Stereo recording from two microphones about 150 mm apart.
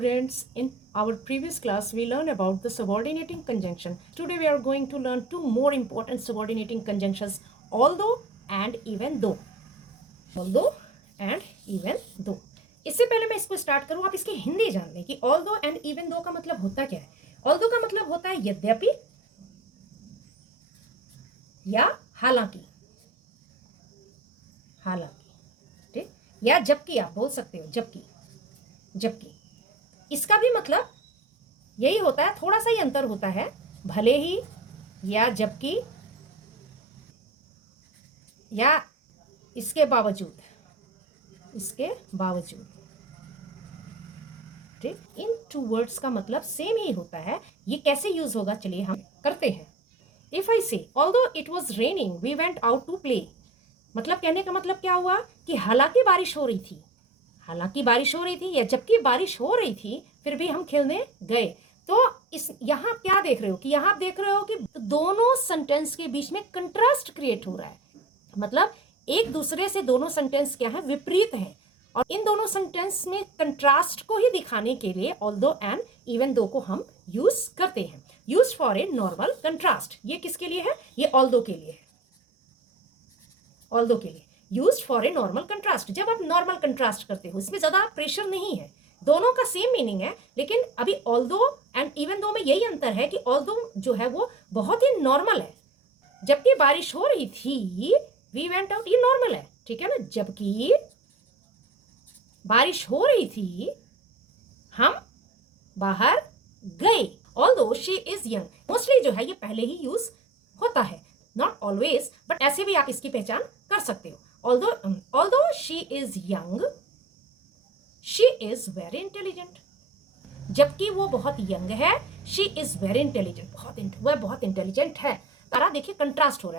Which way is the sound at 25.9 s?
60° left (ahead or behind).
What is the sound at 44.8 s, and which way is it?
Speech, 50° left (ahead or behind).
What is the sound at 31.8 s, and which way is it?
Speech, 50° left (ahead or behind).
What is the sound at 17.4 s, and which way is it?
Speech, 65° left (ahead or behind).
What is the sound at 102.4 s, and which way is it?
Speech, 45° left (ahead or behind).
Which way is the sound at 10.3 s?
55° left (ahead or behind).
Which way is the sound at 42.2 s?
45° left (ahead or behind).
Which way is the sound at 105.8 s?
40° left (ahead or behind).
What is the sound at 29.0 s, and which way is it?
A woman's voice, 60° left (ahead or behind).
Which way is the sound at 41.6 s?
45° left (ahead or behind).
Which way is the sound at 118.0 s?
40° left (ahead or behind).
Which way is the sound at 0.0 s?
40° left (ahead or behind).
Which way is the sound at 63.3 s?
45° left (ahead or behind).